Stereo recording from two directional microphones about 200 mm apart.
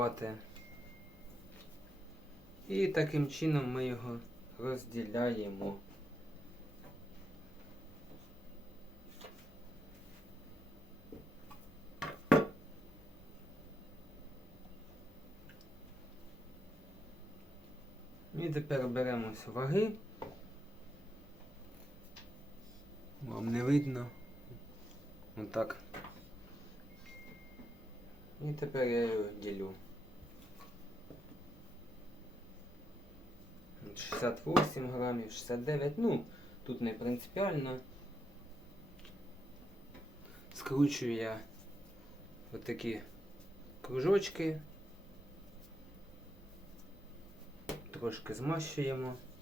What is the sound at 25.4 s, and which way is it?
Speech, 5° right (ahead or behind).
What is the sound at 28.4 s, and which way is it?
Speech, 15° left (ahead or behind).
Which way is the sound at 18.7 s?
5° left (ahead or behind).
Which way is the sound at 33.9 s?
10° left (ahead or behind).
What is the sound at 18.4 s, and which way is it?
Speech, 15° right (ahead or behind).